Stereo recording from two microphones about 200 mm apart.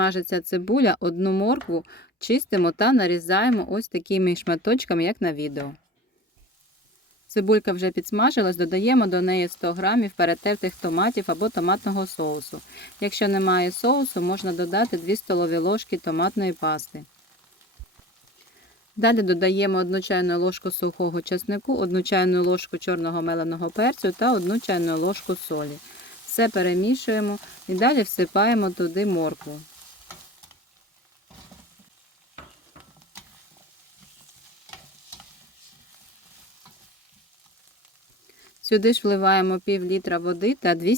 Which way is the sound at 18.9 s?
55° left (ahead or behind).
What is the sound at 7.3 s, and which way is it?
Speech, 55° left (ahead or behind).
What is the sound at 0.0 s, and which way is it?
Speech, 55° left (ahead or behind).